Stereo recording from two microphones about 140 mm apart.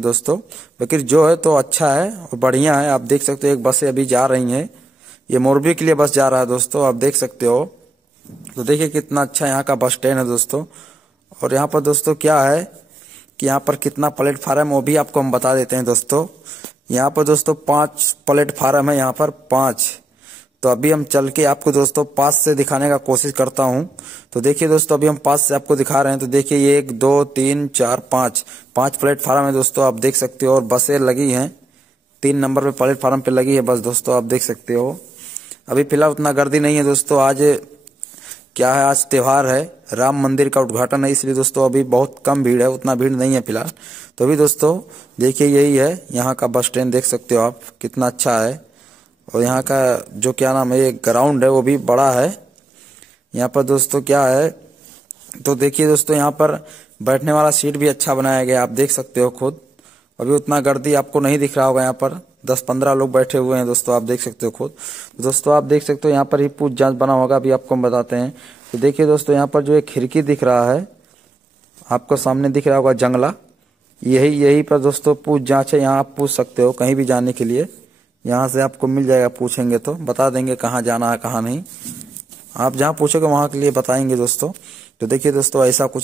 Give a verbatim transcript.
दोस्तों बाकी जो है तो अच्छा है और बढ़िया है। आप देख सकते हो एक बसें अभी जा रही हैं, ये मोरबी के लिए बस जा रहा है दोस्तों, आप देख सकते हो। तो देखिए कितना अच्छा यहाँ का बस स्टैंड है दोस्तों। और यहाँ पर दोस्तों क्या है कि यहाँ पर कितना प्लेटफार्म है वो भी आपको हम बता देते हैं दोस्तों। यहाँ पर दोस्तों पांच प्लेटफार्म है, यहाँ पर पांच। तो अभी हम चल के आपको दोस्तों पास से दिखाने का कोशिश करता हूँ। तो देखिए दोस्तों अभी हम पास से आपको दिखा रहे हैं। तो देखिए ये एक दो तीन चार पांच पांच प्लेटफार्म है दोस्तों, आप देख सकते हो। और बसें लगी हैं, तीन नंबर पे प्लेटफार्म पे लगी है बस दोस्तों, आप देख सकते हो। अभी फिलहाल उतना गर्दी नहीं है दोस्तों। आज क्या है, आज त्योहार है, राम मंदिर का उद्घाटन है, इसलिए दोस्तों अभी बहुत कम भीड़ है, उतना भीड़ नहीं है फिलहाल। तो अभी दोस्तों देखिए यही है यहाँ का बस स्टैंड, देख सकते हो आप कितना अच्छा है। और यहाँ का जो क्या नाम है ये ग्राउंड है वो भी बड़ा है। यहाँ पर दोस्तों क्या है तो देखिए दोस्तों यहाँ पर बैठने वाला सीट भी अच्छा बनाया गया, आप देख सकते हो खुद। अभी उतना गर्दी आपको नहीं दिख रहा होगा, यहाँ पर दस पंद्रह लोग बैठे हुए हैं दोस्तों, आप देख सकते हो खुद। दोस्तों आप देख सकते हो यहाँ पर ही पूछ जांच बना होगा, अभी आपको हम बताते हैं। तो देखिए दोस्तों यहाँ पर जो एक खिड़की दिख रहा है आपको सामने दिख रहा होगा जंगला, यही यही पर दोस्तों पूछ जांच है। यहाँ आप पूछ सकते हो कहीं भी जाने के लिए, यहाँ से आपको मिल जाएगा, पूछेंगे तो बता देंगे कहाँ जाना है कहाँ नहीं। आप जहाँ पूछोगे वहां के लिए बताएंगे दोस्तों। तो देखिए दोस्तों ऐसा कुछ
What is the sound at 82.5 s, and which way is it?
Speech, 15° right (ahead or behind).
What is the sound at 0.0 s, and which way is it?
A man's voice, 5° right (ahead or behind).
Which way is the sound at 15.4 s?
20° right (ahead or behind).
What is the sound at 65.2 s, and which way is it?
A man's voice, 5° right (ahead or behind).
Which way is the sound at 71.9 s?
5° right (ahead or behind).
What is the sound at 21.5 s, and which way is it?
A man's voice, 10° right (ahead or behind).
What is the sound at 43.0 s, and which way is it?
A man's voice, 10° right (ahead or behind).